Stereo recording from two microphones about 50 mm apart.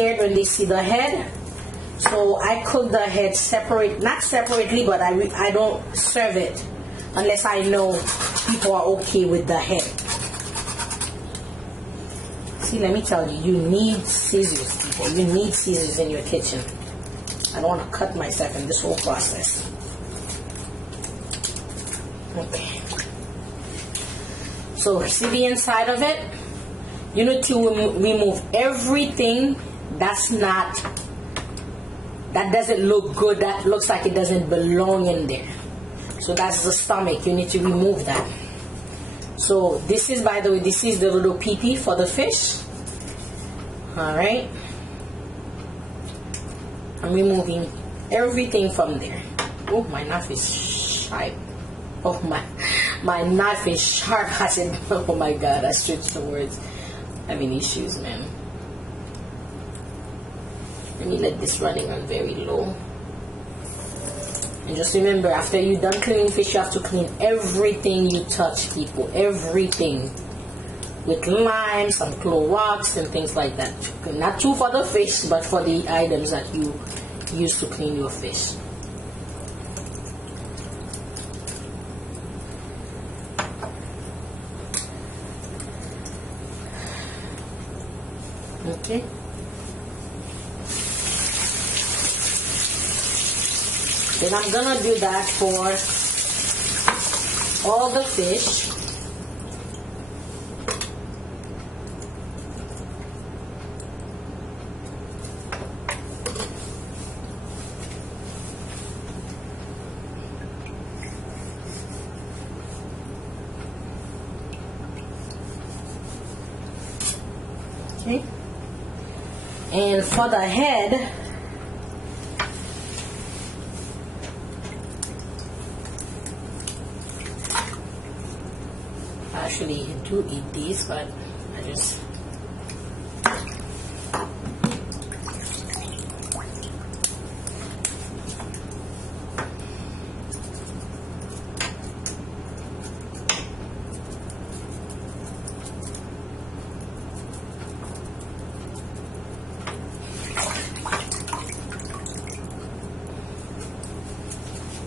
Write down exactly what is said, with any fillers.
Release the head. So I cook the head separate, not separately, but I, I don't serve it unless I know people are okay with the head. See, let me tell you, you need scissors, people. You need scissors in your kitchen. I don't want to cut myself in this whole process. Okay. So see the inside of it? You need to remo remove everything that's not, that doesn't look good, that looks like it doesn't belong in there. So that's the stomach. You need to remove that. So this is, by the way, this is the little pee-pee for the fish. Alright. I'm removing everything from there. Oh, my knife is sharp. Oh, my my knife is sharp. I said, oh my God, I switched the words. Having issues, man. Let me let this running on very low. And just remember, after you're done cleaning fish, you have to clean everything you touch, people. Everything. With lime, some Clorox, and things like that. Not true for the fish, but for the items that you use to clean your fish. Okay. Then I'm gonna do that for all the fish. Okay. And for the head, I actually do eat these, but I just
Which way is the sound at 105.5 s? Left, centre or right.
Right.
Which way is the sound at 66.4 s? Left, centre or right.
Right.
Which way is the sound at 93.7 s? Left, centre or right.
Right.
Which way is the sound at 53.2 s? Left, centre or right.
Right.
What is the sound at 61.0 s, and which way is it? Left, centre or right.
A woman's voice, right.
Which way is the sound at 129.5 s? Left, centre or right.
Right.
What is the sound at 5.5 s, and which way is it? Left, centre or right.
A woman's voice, right.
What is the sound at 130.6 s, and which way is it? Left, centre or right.
A woman's voice, right.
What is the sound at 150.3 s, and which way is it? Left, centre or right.
Bathtub, right.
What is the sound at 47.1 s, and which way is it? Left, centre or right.
A woman's voice, right.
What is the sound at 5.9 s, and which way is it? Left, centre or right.
Speech, right.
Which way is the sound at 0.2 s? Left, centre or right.
Right.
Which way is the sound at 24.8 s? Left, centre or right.
Right.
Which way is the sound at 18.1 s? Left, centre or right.
Right.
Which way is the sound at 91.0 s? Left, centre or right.
Right.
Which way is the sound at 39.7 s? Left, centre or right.
Right.